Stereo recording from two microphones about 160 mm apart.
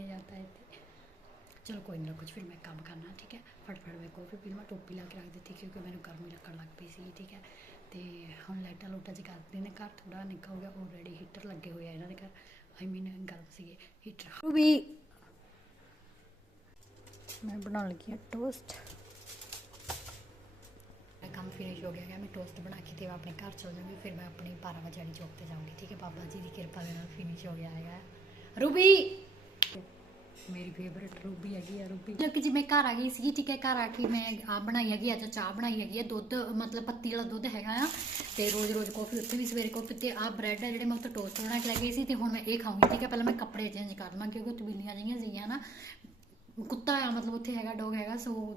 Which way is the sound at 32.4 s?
20° left (ahead or behind).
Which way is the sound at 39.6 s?
20° left (ahead or behind).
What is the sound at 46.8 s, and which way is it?
A woman's voice, 20° left (ahead or behind).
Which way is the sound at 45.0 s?
20° left (ahead or behind).